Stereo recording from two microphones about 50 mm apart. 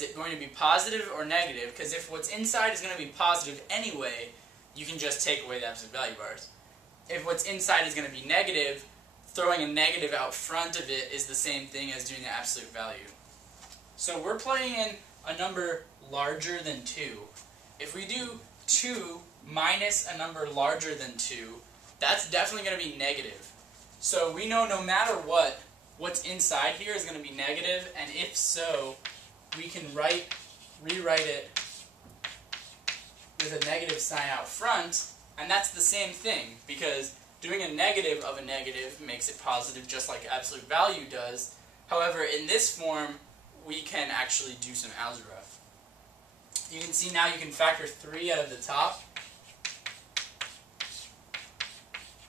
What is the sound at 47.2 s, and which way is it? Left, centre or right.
Speech, centre.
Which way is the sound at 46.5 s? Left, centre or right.
Centre.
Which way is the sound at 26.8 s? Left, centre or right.
Centre.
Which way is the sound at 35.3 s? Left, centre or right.
Centre.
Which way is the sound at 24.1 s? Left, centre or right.
Centre.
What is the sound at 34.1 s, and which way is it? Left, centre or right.
Speech, centre.